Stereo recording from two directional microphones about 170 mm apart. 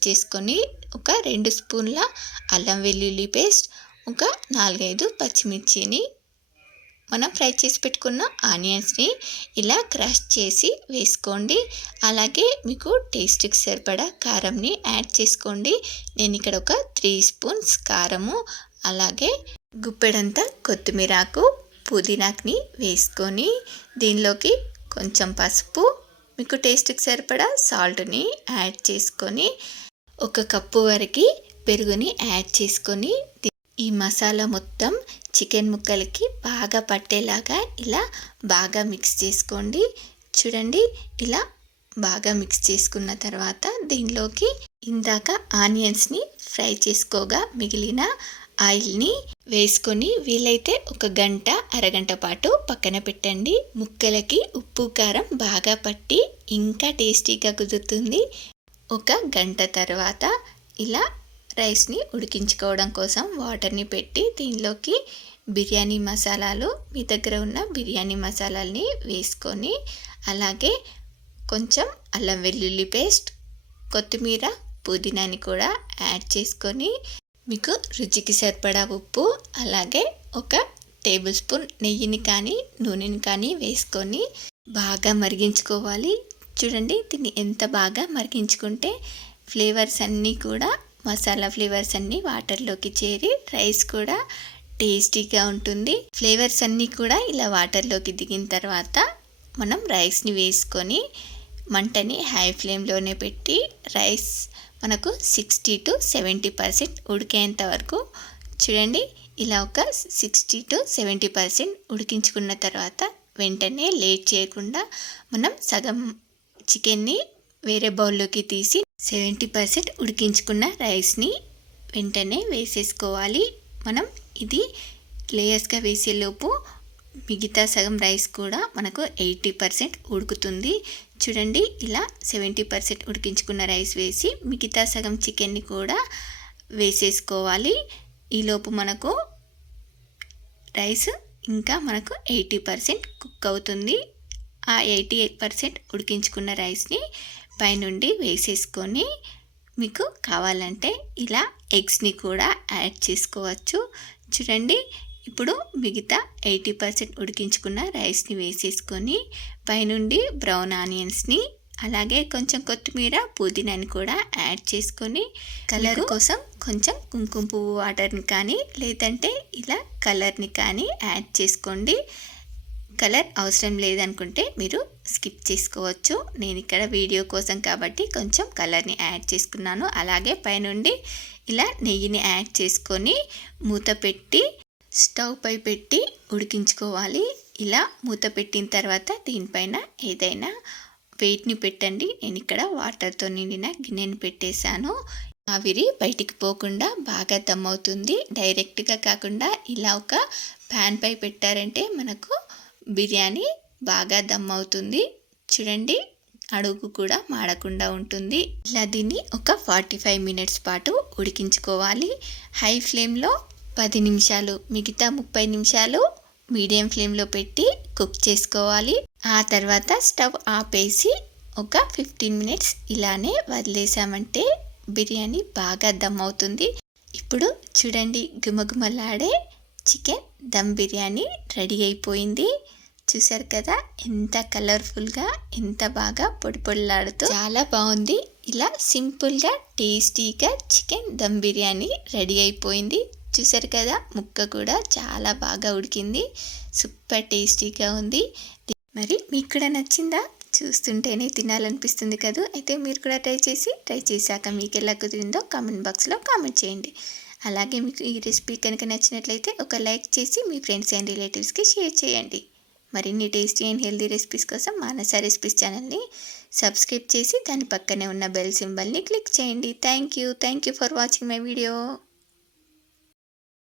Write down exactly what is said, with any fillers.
చేసుకొని ఒక రెండు స్పూన్ల అల్లం వెల్లుల్లి పేస్ట్, ఒక నాలుగైదు పచ్చిమిర్చిని, మనం ఫ్రై చేసి పెట్టుకున్న ఆనియన్స్ని ఇలా క్రష్ చేసి వేసుకోండి. అలాగే మీకు టేస్ట్కి సరిపడా కారంని యాడ్ చేసుకోండి. నేను ఇక్కడ ఒక త్రీ స్పూన్స్ కారము, అలాగే గుప్పెడంత కొత్తిమీరాకు, పుదీనాకుని వేసుకొని దీనిలోకి కొంచెం పసుపు, మీకు టేస్ట్కి సరిపడా సాల్ట్ని యాడ్ చేసుకొని ఒక కప్పు వరకు పెరుగుని యాడ్ చేసుకొని ఈ మసాలా మొత్తం చికెన్ ముక్కలకి బాగా పట్టేలాగా ఇలా బాగా మిక్స్ చేసుకోండి. చూడండి, ఇలా బాగా మిక్స్ చేసుకున్న తర్వాత దీనిలోకి ఇందాక ఆనియన్స్ని ఫ్రై చేసుకోగా మిగిలిన ఆయిల్ని వేసుకొని వీలైతే ఒక గంట అరగంట పాటు పక్కన పెట్టండి. ముక్కలకి ఉప్పు కారం బాగా పట్టి ఇంకా టేస్టీగా కుదురుతుంది. ఒక గంట తర్వాత ఇలా రైస్ని ఉడికించుకోవడం కోసం వాటర్ని పెట్టి దీనిలోకి బిర్యానీ మసాలాలు, మీ దగ్గర ఉన్న బిర్యానీ మసాలాలని వేసుకొని, అలాగే కొంచెం అల్లం వెల్లుల్లి పేస్ట్, కొత్తిమీర, పుదీనాని కూడా యాడ్ చేసుకొని మీకు రుచికి సరిపడా ఉప్పు, అలాగే ఒక టేబుల్ స్పూన్ నెయ్యిని కానీ నూనెని కానీ వేసుకొని బాగా మరిగించుకోవాలి. చూడండి, దీన్ని ఎంత బాగా మరిగించుకుంటే ఫ్లేవర్స్ అన్నీ కూడా, మసాలా ఫ్లేవర్స్ అన్నీ వాటర్లోకి చేరి రైస్ కూడా టేస్టీగా ఉంటుంది. ఫ్లేవర్స్ అన్నీ కూడా ఇలా వాటర్లోకి దిగిన తర్వాత మనం రైస్ని వేసుకొని మంటని హై ఫ్లేమ్లోనే పెట్టి రైస్ మనకు సిక్స్టీ టు సెవెంటీ పర్సెంట్ ఉడికేంత వరకు చూడండి. ఇలా ఒక సిక్స్టీ టు సెవెంటీ పర్సెంట్ ఉడికించుకున్న తర్వాత వెంటనే లేట్ చేయకుండా మనం సగం చికెన్ని వేరే బౌల్లోకి తీసి సెవెంటీ పర్సెంట్ ఉడికించుకున్న రైస్ని వెంటనే వేసేసుకోవాలి. మనం ఇది లేయర్స్గా వేసేలోపు మిగతా సగం రైస్ కూడా మనకు ఎయిటీ పర్సెంట్ ఉడుకుతుంది. చూడండి, ఇలా సెవెంటీ పర్సెంట్ ఉడికించుకున్న రైస్ వేసి మిగతా సగం చికెన్ని కూడా వేసేసుకోవాలి. ఈలోపు మనకు రైస్ ఇంకా మనకు ఎయిటీ పర్సెంట్ కుక్ అవుతుంది. ఆ ఎయిటీ ఎయిట్ పర్సెంట్ ఉడికించుకున్న రైస్ని పైనుండి వేసేసుకొని మీకు కావాలంటే ఇలా ఎగ్స్ని కూడా యాడ్ చేసుకోవచ్చు. చూడండి, ఇప్పుడు మిగతా ఎయిటీ పర్సెంట్ ఉడికించుకున్న రైస్ని వేసేసుకొని పైనుండి బ్రౌన్ ఆనియన్స్ని, అలాగే కొంచెం కొత్తిమీర, పుదీనాని కూడా యాడ్ చేసుకొని కలర్ కోసం కొంచెం కుంకుమ పువ్వు వాటర్ని కానీ లేదంటే ఇలా కలర్ని కానీ యాడ్ చేసుకోండి. కలర్ అవసరం లేదనుకుంటే మీరు స్కిప్ చేసుకోవచ్చు. నేను ఇక్కడ వీడియో కోసం కాబట్టి కొంచెం కలర్ని యాడ్ చేసుకున్నాను. అలాగే పైనుండి ఇలా నెయ్యిని యాడ్ చేసుకొని మూత పెట్టి స్టవ్ పై పెట్టి ఉడికించుకోవాలి. ఇలా మూత పెట్టిన తర్వాత దీనిపైన ఏదైనా వెయిట్ని పెట్టండి. నేను ఇక్కడ వాటర్తో నిండిన గిన్నెని పెట్టేశాను. ఆవిరి బయటికి పోకుండా బాగా దమ్ అవుతుంది. డైరెక్ట్గా కాకుండా ఇలా ఒక ప్యాన్ పై పెట్టారంటే మనకు బిర్యానీ బాగా దమ్ అవుతుంది. చూడండి, అడుగు కూడా మాడకుండా ఉంటుంది. ఇలా దీన్ని ఒక ఫార్టీ ఫైవ్ మినిట్స్ పాటు ఉడికించుకోవాలి. హై ఫ్లేమ్లో పది నిమిషాలు, మిగతా ముప్పై నిమిషాలు మీడియం ఫ్లేమ్లో పెట్టి కుక్ చేసుకోవాలి. ఆ తర్వాత స్టవ్ ఆపేసి ఒక ఫిఫ్టీన్ మినిట్స్ ఇలానే వదిలేసామంటే బిర్యానీ బాగా దమ్ అవుతుంది. ఇప్పుడు చూడండి, గుమగుమలాడే చికెన్ దమ్ బిర్యానీ రెడీ అయిపోయింది. చూసారు కదా, ఎంత కలర్ఫుల్గా, ఎంత బాగా పొడి పొడిలాడుతూ చాలా బాగుంది. ఇలా సింపుల్గా టేస్టీగా చికెన్ దమ్ బిర్యానీ రెడీ అయిపోయింది. చూసారు కదా, ముక్క కూడా చాలా బాగా ఉడికింది. సూపర్ టేస్టీగా ఉంది. మరి మీకు కూడా నచ్చిందా? చూస్తుంటేనే తినాలనిపిస్తుంది కదా. అయితే మీరు కూడా ట్రై చేసి ట్రై చేశాక మీకు ఎలా కుదిరిందో కామెంట్ బాక్స్లో కామెంట్ చేయండి. అలాగే మీకు ఈ రెసిపీ కనుక నచ్చినట్లయితే ఒక లైక్ చేసి మీ ఫ్రెండ్స్ అండ్ రిలేటివ్స్కి షేర్ చేయండి. మరిన్ని టేస్టీ అండ్ హెల్దీ రెసిపీస్ కోసం మానస రెసిపీస్ ఛానల్ని సబ్స్క్రైబ్ చేసి దాని పక్కనే ఉన్న బెల్ సింబల్ని క్లిక్ చేయండి. Thank you thank you for watching my video.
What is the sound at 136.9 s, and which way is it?
Speech, 20° right (ahead or behind).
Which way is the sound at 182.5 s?
20° right (ahead or behind).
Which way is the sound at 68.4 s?
30° right (ahead or behind).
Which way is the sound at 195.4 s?
35° right (ahead or behind).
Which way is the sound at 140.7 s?
20° right (ahead or behind).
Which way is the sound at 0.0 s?
30° right (ahead or behind).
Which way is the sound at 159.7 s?
20° right (ahead or behind).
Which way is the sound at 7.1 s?
30° right (ahead or behind).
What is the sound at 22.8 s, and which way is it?
Speech, 25° right (ahead or behind).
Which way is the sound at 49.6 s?
40° right (ahead or behind).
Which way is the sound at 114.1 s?
30° right (ahead or behind).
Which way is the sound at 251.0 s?
25° right (ahead or behind).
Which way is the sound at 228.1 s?
30° right (ahead or behind).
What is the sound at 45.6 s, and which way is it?
Speech, 20° right (ahead or behind).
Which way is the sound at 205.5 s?
40° right (ahead or behind).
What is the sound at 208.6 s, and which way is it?
A woman's voice, 30° right (ahead or behind).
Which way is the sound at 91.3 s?
30° right (ahead or behind).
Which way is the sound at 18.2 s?
20° right (ahead or behind).